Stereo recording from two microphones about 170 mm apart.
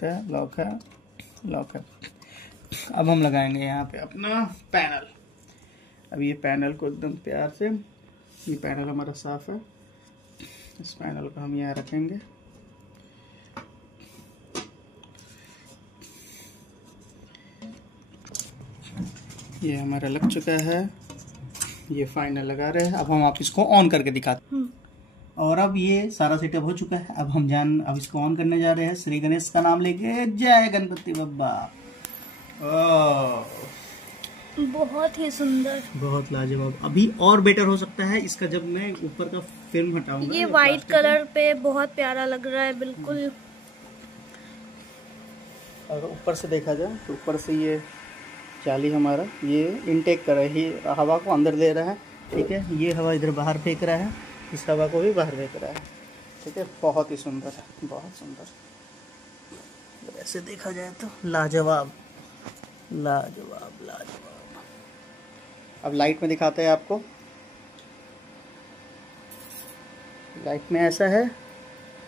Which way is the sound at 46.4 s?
30° left (ahead or behind).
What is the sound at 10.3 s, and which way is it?
Speech, 90° left.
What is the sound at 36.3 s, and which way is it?
Speech, 90° left.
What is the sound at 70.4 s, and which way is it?
Speech, centre (ahead or behind).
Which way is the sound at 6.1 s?
70° left (ahead or behind).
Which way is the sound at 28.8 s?
80° left.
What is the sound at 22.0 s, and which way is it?
Speech, 70° left (ahead or behind).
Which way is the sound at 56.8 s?
5° left (ahead or behind).